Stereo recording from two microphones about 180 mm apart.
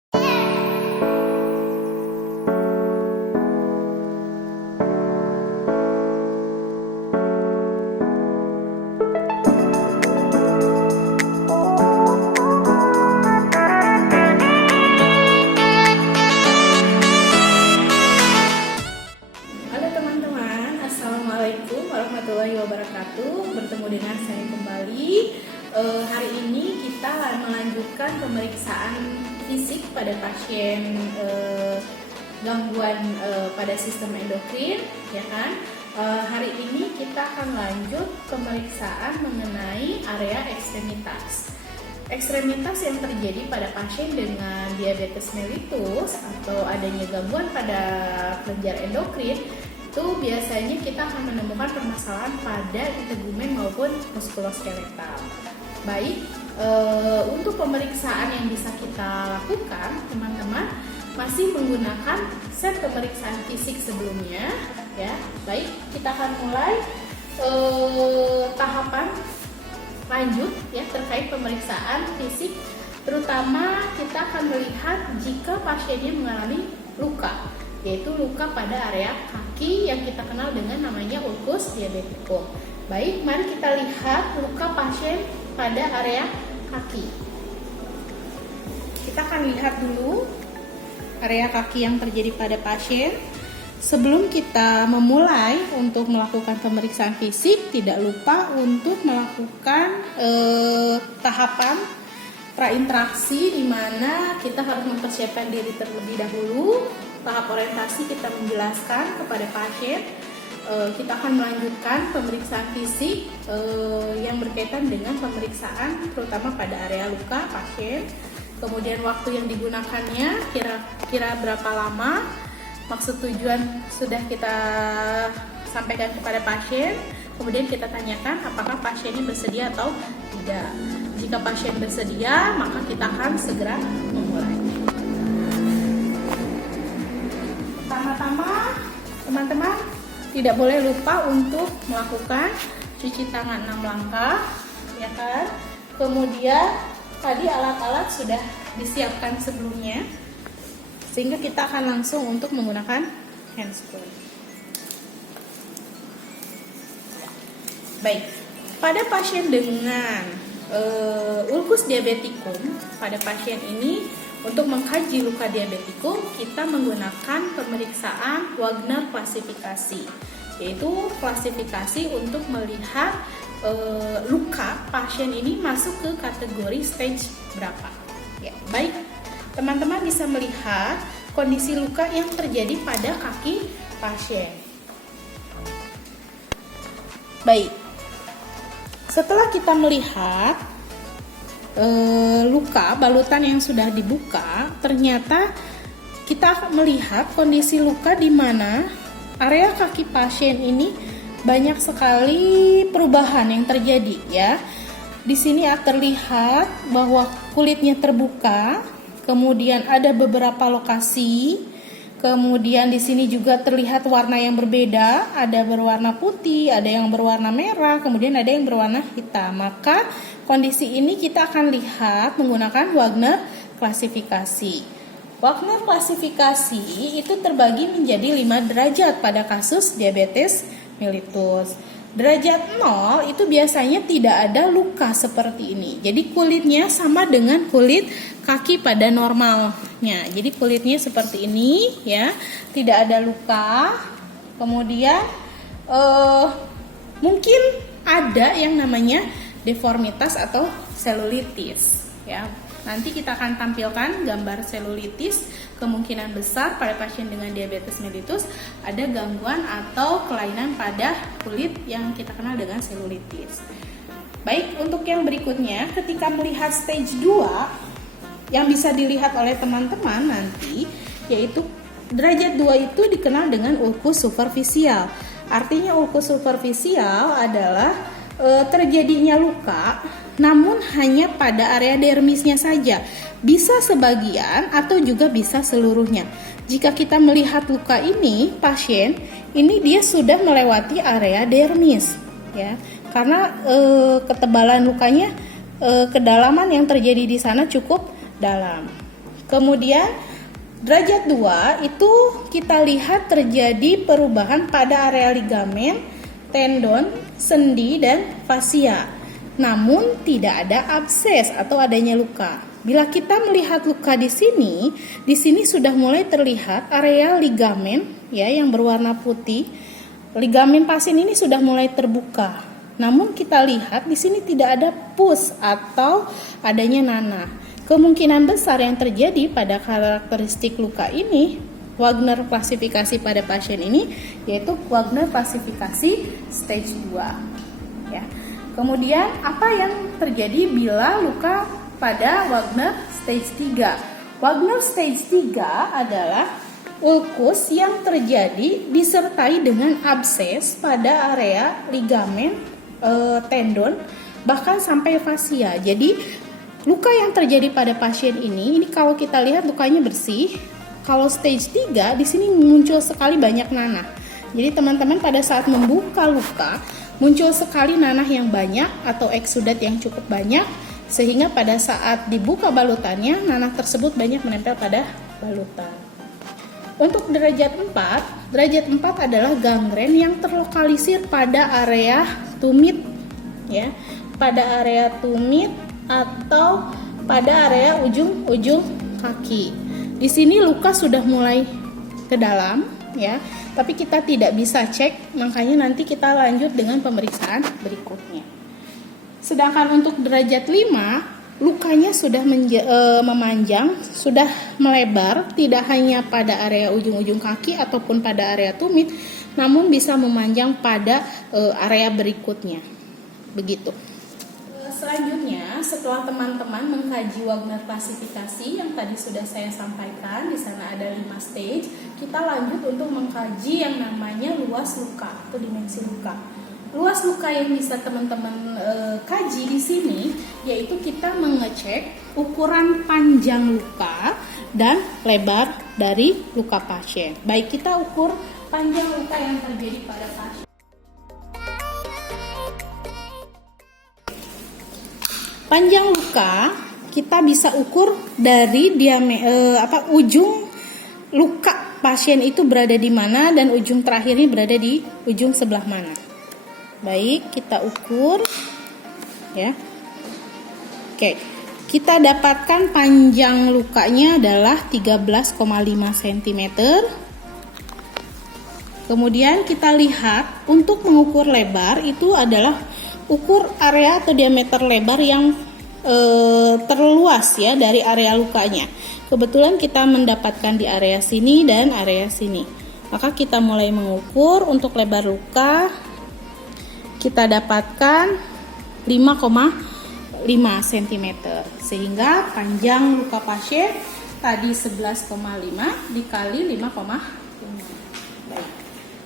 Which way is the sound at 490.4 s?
40° left (ahead or behind).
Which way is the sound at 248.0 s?
70° left (ahead or behind).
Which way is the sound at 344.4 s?
10° left (ahead or behind).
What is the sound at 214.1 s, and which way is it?
A woman's voice, 65° left (ahead or behind).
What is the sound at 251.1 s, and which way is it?
A woman's voice, 10° left (ahead or behind).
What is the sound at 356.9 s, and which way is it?
A woman's voice, 50° left (ahead or behind).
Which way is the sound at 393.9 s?
70° left (ahead or behind).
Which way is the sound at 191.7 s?
60° left (ahead or behind).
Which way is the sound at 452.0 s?
50° left (ahead or behind).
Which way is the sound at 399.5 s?
60° left (ahead or behind).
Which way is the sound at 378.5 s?
75° left (ahead or behind).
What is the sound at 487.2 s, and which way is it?
A woman's voice, 20° left (ahead or behind).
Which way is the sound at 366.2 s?
55° left (ahead or behind).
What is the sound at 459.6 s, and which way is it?
A woman's voice, 50° left (ahead or behind).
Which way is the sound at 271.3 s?
70° left (ahead or behind).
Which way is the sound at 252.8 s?
5° left (ahead or behind).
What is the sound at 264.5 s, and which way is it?
A woman's voice, 5° left (ahead or behind).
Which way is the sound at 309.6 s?
45° left (ahead or behind).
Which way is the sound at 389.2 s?
80° left.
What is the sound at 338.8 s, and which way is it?
A woman's voice, 15° left (ahead or behind).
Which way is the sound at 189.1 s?
15° left (ahead or behind).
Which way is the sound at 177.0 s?
5° left (ahead or behind).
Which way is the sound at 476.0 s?
40° left (ahead or behind).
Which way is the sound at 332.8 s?
55° left (ahead or behind).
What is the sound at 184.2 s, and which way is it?
A woman's voice, 20° left (ahead or behind).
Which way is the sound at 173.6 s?
5° left (ahead or behind).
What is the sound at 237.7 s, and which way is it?
A woman's voice, 70° left (ahead or behind).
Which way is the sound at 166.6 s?
10° left (ahead or behind).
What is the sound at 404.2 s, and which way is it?
A woman's voice, 45° left (ahead or behind).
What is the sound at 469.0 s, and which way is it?
A woman's voice, 55° left (ahead or behind).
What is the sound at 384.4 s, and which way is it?
A woman's voice, 85° left.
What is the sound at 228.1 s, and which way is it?
A woman's voice, 75° left (ahead or behind).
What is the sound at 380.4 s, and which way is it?
A woman's voice, 70° left (ahead or behind).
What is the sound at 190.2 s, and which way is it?
Music, 40° left (ahead or behind).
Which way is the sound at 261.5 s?
5° left (ahead or behind).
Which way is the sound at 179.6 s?
Centre (ahead or behind).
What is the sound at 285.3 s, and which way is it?
A woman's voice, 55° left (ahead or behind).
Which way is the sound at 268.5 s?
55° left (ahead or behind).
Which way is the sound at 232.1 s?
75° left (ahead or behind).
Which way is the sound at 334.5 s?
15° left (ahead or behind).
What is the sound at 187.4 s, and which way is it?
A woman's voice, centre (ahead or behind).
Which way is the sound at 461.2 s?
45° left (ahead or behind).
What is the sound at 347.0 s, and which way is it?
A woman's voice, 60° left (ahead or behind).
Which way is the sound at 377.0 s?
70° left (ahead or behind).